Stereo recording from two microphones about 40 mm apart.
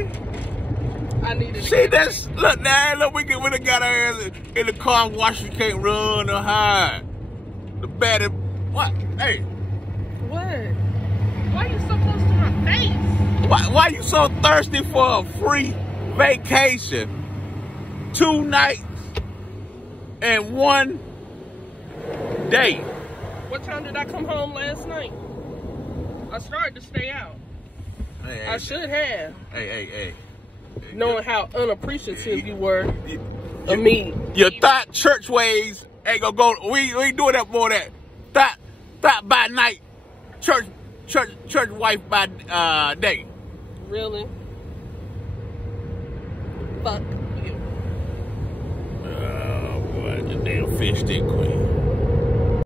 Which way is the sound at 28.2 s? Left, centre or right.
Left.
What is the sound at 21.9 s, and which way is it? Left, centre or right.
Vehicle, left.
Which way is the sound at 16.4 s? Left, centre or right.
Right.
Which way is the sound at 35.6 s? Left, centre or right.
Left.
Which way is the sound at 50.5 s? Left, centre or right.
Left.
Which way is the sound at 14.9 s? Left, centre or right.
Left.